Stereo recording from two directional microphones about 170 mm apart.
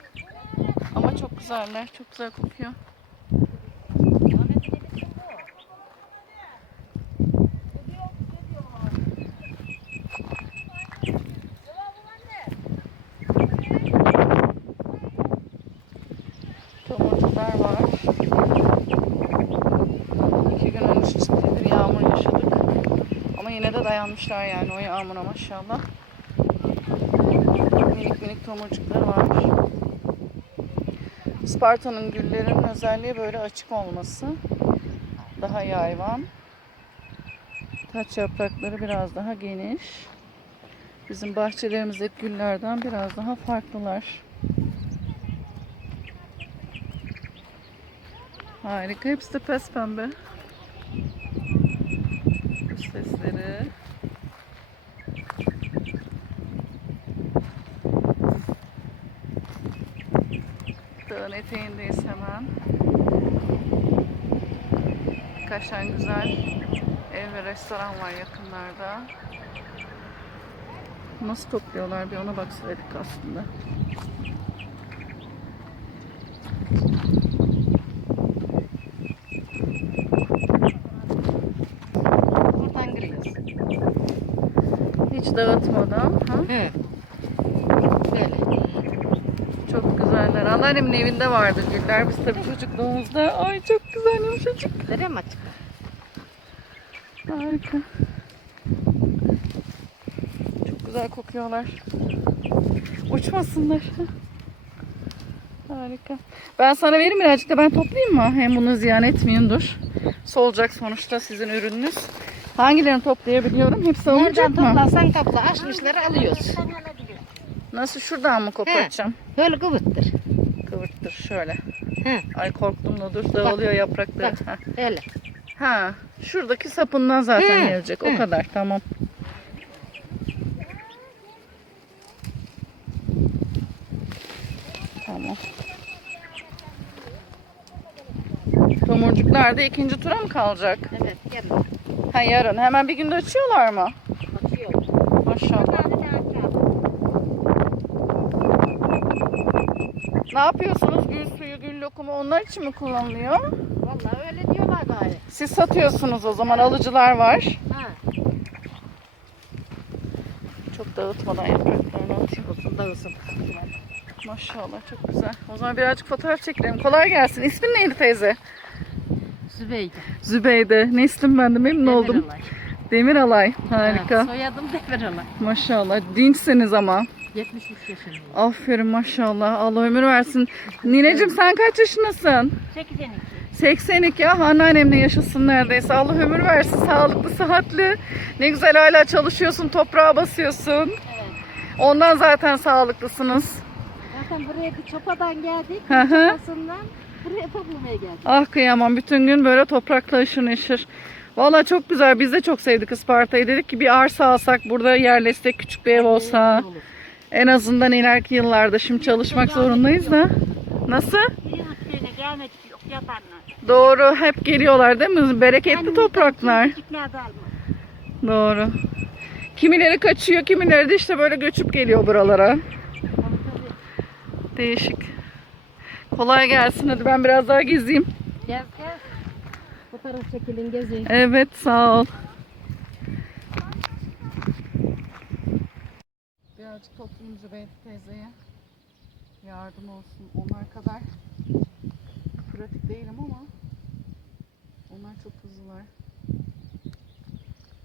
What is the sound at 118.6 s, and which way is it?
Speech, 55° right (ahead or behind).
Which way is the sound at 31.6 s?
15° right (ahead or behind).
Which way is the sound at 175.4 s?
20° right (ahead or behind).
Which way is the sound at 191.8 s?
5° right (ahead or behind).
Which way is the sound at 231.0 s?
15° right (ahead or behind).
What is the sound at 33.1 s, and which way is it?
Speech, centre (ahead or behind).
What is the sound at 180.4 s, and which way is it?
Speech, 10° right (ahead or behind).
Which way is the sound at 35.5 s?
15° right (ahead or behind).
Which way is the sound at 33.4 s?
20° right (ahead or behind).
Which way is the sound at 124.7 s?
45° right (ahead or behind).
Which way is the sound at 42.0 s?
15° right (ahead or behind).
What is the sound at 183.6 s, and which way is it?
Speech, 15° right (ahead or behind).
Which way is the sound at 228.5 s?
5° right (ahead or behind).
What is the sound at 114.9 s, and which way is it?
Speech, 55° right (ahead or behind).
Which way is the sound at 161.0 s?
10° right (ahead or behind).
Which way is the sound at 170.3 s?
15° right (ahead or behind).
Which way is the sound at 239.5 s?
10° right (ahead or behind).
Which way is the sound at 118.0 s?
15° right (ahead or behind).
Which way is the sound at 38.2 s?
10° right (ahead or behind).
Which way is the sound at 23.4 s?
10° right (ahead or behind).